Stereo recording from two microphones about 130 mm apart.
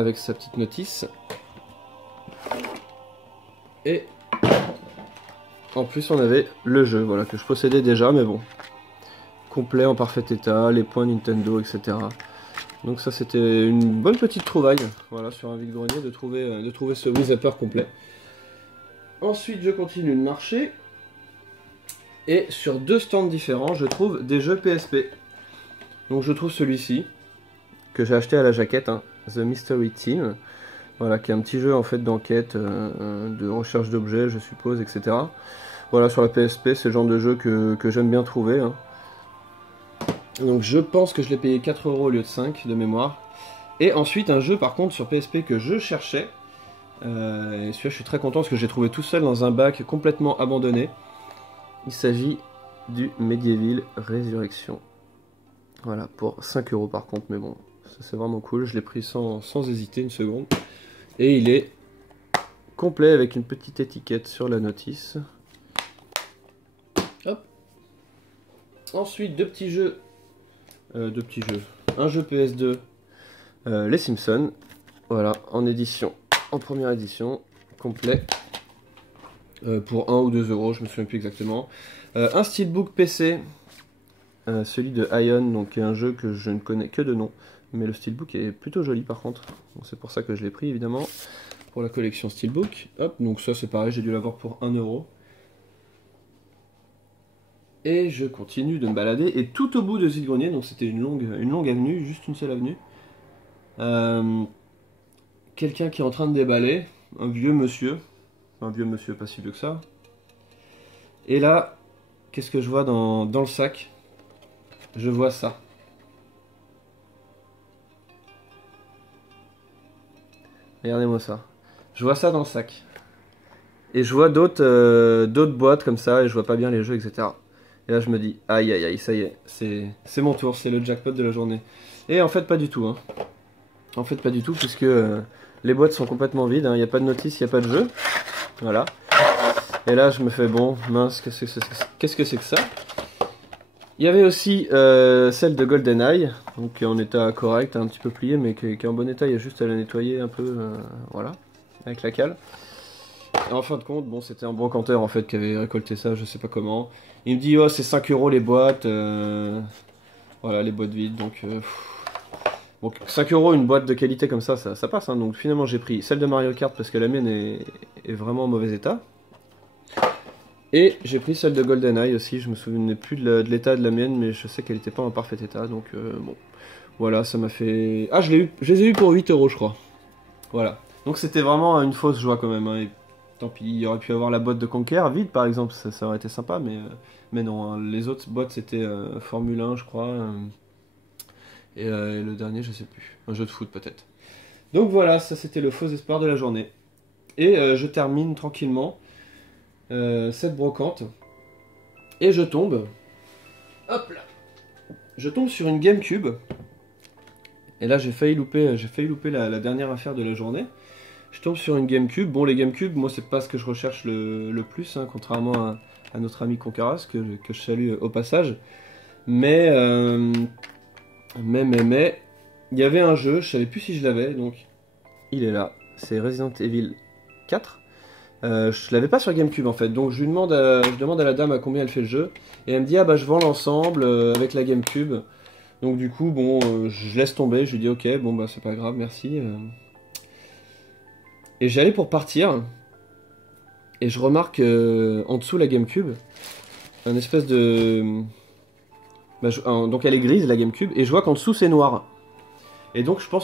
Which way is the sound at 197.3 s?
90° right.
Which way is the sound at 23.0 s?
75° right (ahead or behind).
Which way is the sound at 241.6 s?
65° right (ahead or behind).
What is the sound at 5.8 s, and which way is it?
Speech, 40° right (ahead or behind).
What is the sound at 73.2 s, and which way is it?
Speech, 25° right (ahead or behind).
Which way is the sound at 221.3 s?
55° right (ahead or behind).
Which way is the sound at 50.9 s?
55° right (ahead or behind).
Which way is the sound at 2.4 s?
70° right (ahead or behind).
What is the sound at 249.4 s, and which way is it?
Speech, 50° right (ahead or behind).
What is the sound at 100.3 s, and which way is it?
Speech, 85° right.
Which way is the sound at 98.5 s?
50° right (ahead or behind).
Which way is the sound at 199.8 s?
90° right.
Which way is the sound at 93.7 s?
50° right (ahead or behind).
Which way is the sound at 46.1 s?
60° right (ahead or behind).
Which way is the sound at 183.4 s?
65° right (ahead or behind).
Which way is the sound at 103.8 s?
50° right (ahead or behind).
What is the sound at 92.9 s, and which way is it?
Speech, 90° right.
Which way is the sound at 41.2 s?
60° right (ahead or behind).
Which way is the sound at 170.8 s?
60° right (ahead or behind).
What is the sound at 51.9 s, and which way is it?
Speech, 30° right (ahead or behind).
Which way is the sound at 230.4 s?
45° right (ahead or behind).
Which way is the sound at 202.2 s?
45° right (ahead or behind).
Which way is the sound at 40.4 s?
90° right.